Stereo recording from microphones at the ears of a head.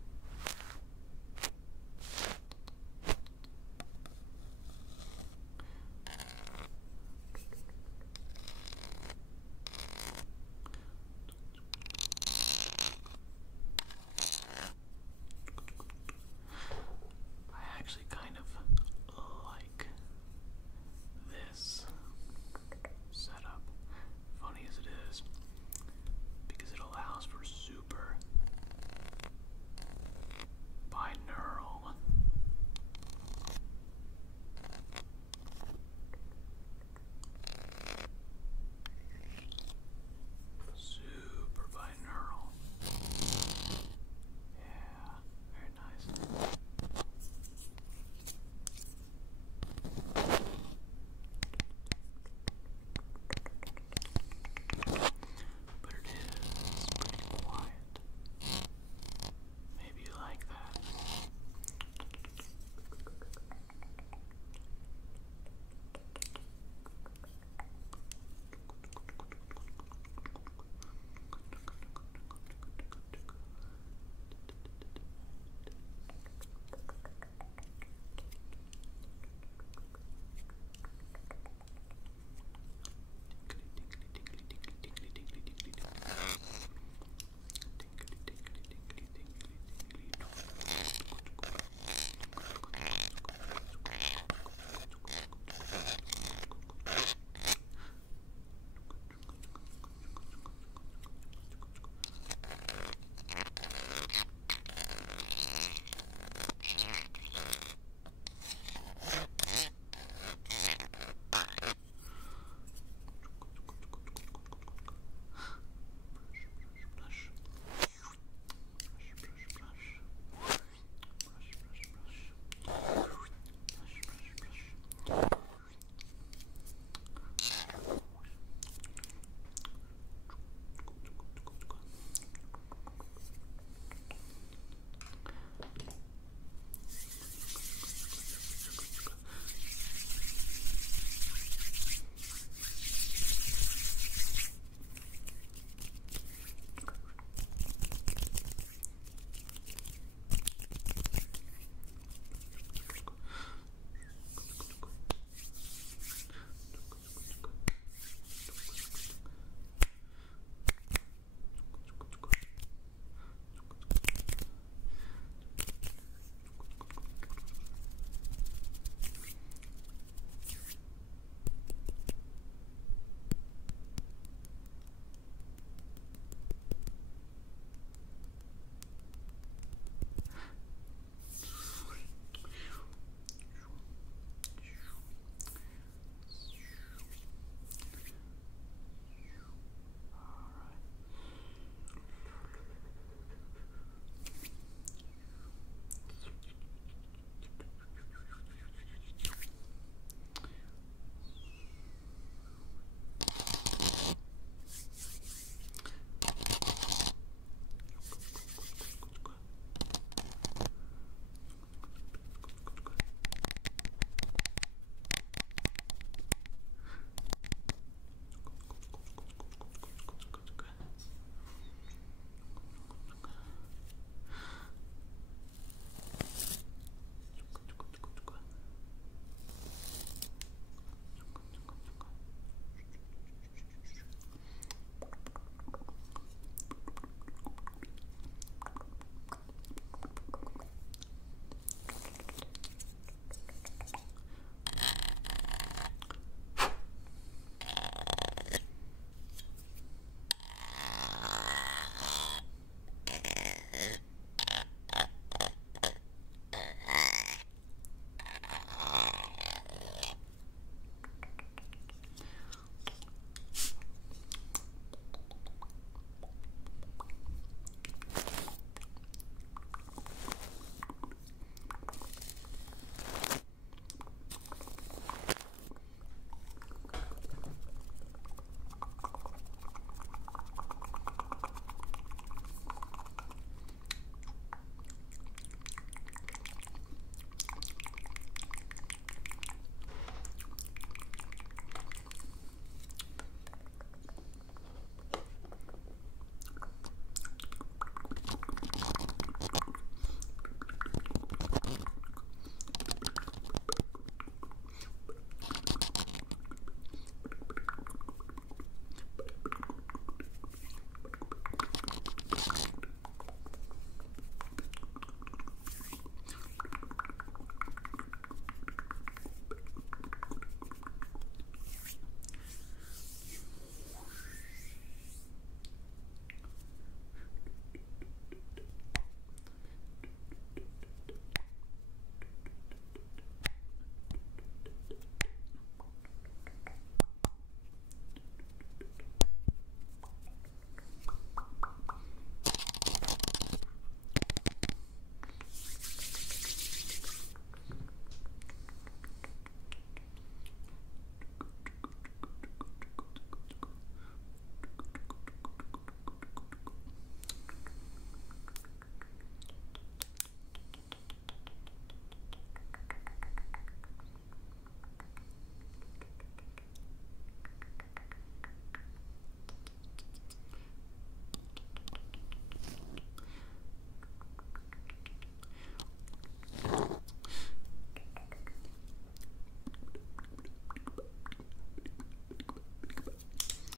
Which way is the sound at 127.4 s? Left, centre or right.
Left.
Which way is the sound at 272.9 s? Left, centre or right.
Left.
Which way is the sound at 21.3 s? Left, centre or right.
Centre.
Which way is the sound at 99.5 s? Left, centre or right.
Centre.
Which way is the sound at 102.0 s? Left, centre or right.
Left.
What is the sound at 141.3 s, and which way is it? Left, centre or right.
Rub, centre.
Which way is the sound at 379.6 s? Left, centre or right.
Centre.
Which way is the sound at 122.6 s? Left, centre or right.
Left.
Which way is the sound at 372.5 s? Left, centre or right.
Right.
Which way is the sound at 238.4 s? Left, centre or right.
Centre.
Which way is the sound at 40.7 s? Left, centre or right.
Centre.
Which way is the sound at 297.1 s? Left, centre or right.
Centre.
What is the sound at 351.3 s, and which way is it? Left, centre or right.
Whispering, centre.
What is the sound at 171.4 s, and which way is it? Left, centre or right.
Scissors, left.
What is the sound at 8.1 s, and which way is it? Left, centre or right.
Zipper, left.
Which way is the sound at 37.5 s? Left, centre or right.
Left.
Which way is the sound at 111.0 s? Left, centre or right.
Left.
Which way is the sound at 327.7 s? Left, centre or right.
Centre.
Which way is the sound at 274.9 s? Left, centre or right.
Right.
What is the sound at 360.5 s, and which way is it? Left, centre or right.
Finger snapping, centre.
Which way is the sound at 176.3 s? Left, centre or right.
Left.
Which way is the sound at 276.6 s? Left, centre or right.
Centre.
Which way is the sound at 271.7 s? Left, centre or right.
Centre.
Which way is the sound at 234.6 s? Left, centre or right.
Centre.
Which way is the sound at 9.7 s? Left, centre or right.
Left.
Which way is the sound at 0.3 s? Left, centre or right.
Right.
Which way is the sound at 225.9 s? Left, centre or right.
Left.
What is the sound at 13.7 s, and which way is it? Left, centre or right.
Crushing, left.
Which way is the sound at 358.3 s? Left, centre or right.
Centre.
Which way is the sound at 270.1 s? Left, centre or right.
Left.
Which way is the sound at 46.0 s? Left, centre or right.
Left.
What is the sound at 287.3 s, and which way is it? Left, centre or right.
Biting, centre.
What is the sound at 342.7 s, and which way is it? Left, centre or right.
Shuffling cards, left.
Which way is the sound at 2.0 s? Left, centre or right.
Right.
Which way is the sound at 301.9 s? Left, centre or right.
Centre.